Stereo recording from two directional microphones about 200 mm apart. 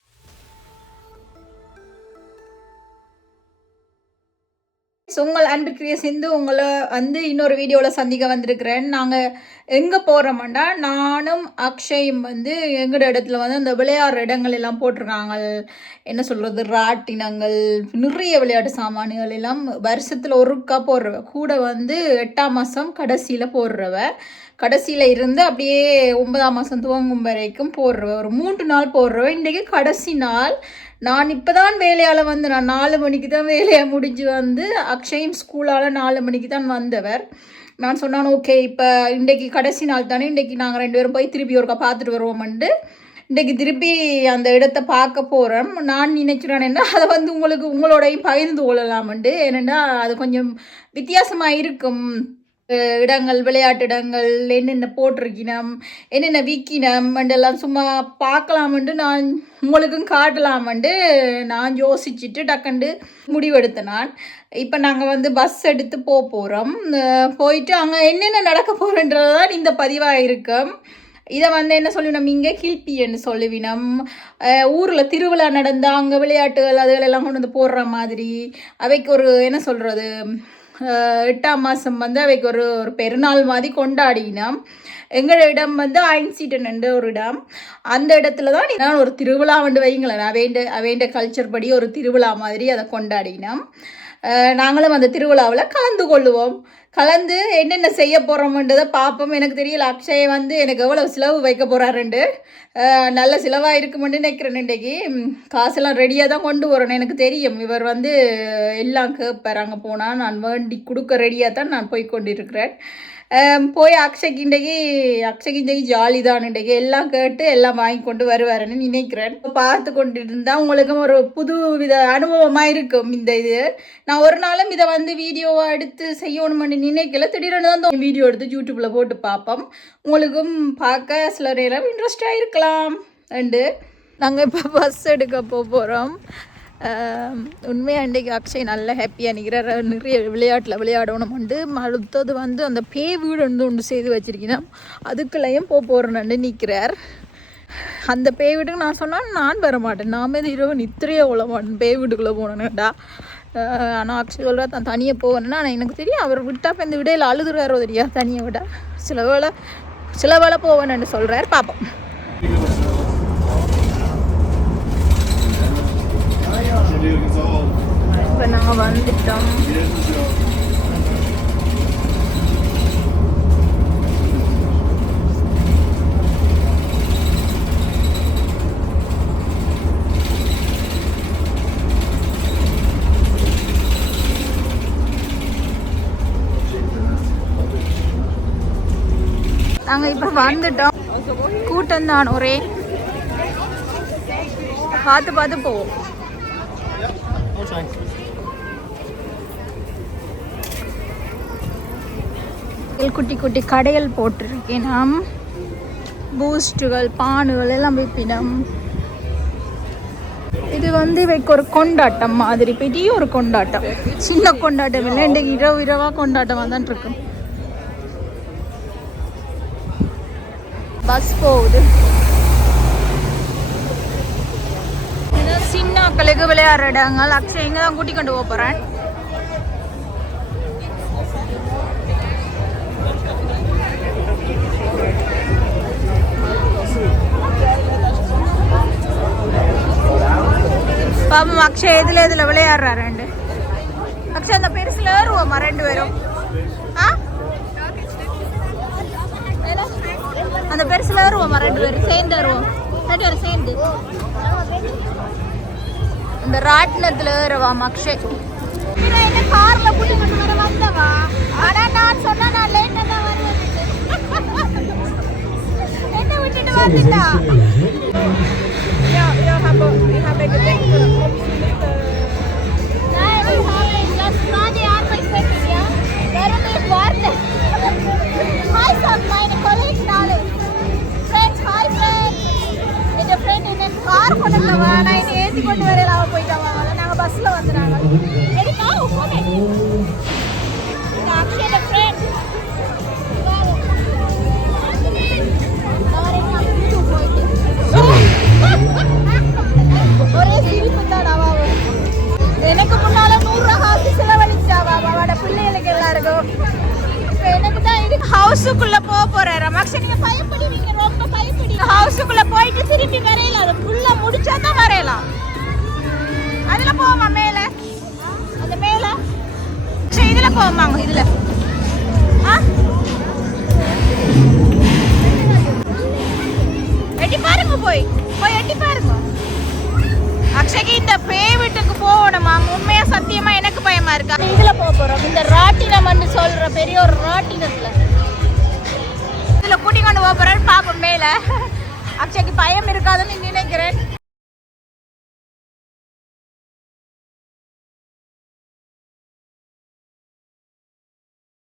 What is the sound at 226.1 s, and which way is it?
Speech, 5° left (ahead or behind).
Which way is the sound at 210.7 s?
5° left (ahead or behind).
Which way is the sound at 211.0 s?
10° left (ahead or behind).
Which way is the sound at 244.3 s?
10° left (ahead or behind).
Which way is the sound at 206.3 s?
15° left (ahead or behind).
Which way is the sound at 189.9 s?
15° left (ahead or behind).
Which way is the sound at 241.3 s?
5° left (ahead or behind).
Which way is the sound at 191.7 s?
10° left (ahead or behind).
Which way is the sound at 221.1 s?
10° left (ahead or behind).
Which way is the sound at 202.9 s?
5° left (ahead or behind).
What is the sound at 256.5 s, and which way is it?
A woman's voice, 5° left (ahead or behind).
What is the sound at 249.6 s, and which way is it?
Music, 25° left (ahead or behind).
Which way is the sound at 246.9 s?
Centre (ahead or behind).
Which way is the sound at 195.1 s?
10° left (ahead or behind).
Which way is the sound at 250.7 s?
10° left (ahead or behind).